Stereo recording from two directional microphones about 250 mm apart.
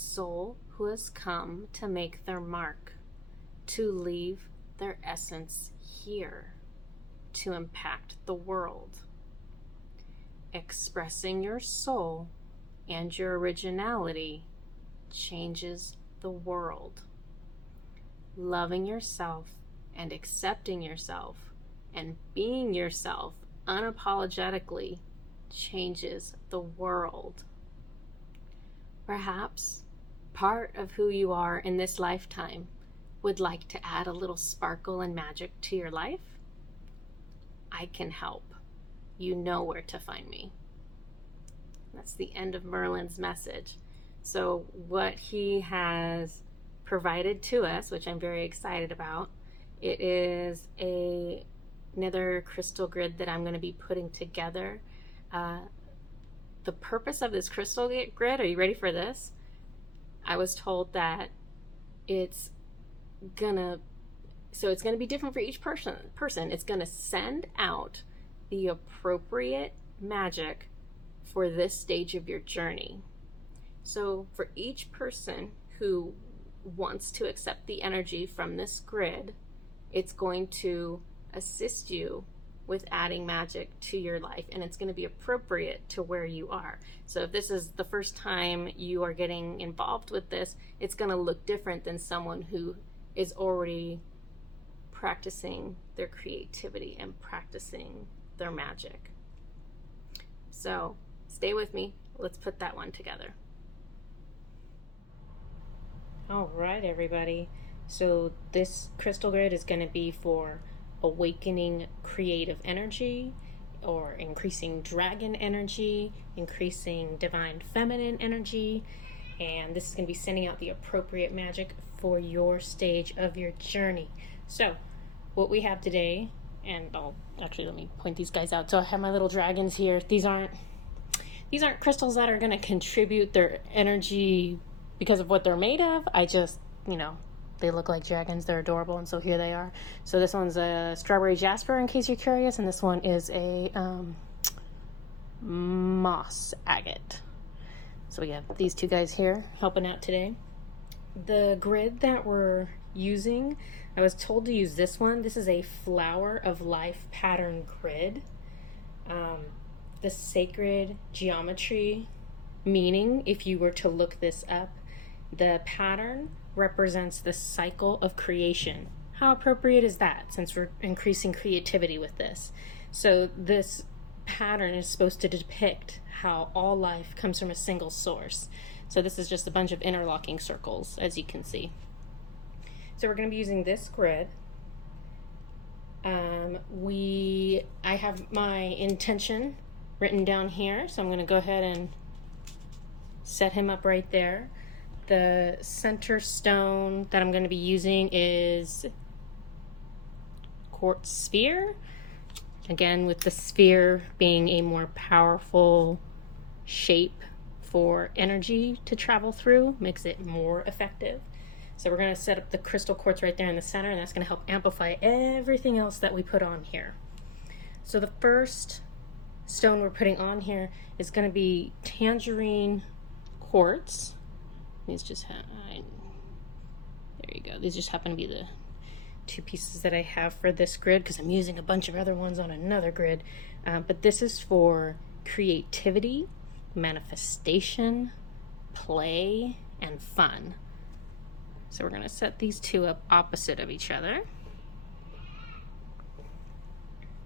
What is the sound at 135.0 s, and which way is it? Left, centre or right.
A woman's voice, left.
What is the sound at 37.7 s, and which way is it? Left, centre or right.
A woman's voice, centre.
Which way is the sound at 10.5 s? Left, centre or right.
Centre.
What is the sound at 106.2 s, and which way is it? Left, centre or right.
Speech, left.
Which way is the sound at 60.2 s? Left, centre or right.
Centre.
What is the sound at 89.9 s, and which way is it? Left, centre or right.
A woman's voice, centre.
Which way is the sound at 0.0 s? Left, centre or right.
Centre.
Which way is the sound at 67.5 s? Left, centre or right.
Centre.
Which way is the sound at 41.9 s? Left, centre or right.
Centre.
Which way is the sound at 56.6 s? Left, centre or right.
Centre.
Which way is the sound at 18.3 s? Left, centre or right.
Centre.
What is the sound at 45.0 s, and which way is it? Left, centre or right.
A woman's voice, centre.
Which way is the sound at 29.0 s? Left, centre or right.
Centre.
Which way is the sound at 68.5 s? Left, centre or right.
Centre.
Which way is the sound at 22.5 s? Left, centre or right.
Centre.